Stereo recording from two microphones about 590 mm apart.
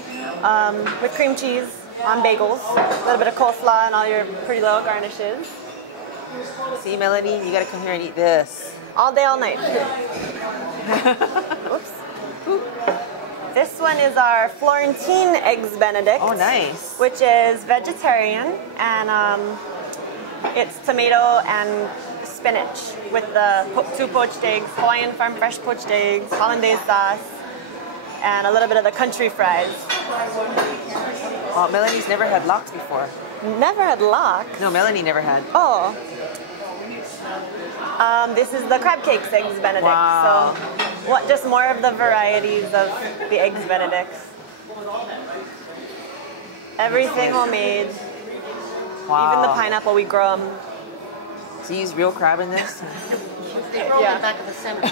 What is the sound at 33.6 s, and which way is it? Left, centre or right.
Speech, right.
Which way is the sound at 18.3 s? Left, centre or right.
Right.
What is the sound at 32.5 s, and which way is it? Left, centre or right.
Speech, left.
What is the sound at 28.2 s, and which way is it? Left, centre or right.
A woman's voice, right.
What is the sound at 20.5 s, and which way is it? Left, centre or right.
A woman's voice, right.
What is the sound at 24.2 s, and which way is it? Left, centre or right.
A woman's voice, right.